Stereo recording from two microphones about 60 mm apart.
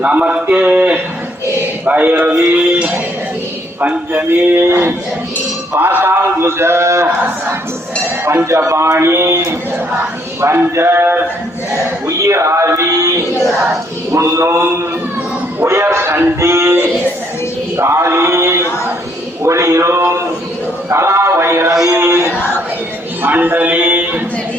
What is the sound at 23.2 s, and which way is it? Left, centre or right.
Speech, right.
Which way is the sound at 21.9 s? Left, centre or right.
Right.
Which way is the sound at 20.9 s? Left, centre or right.
Right.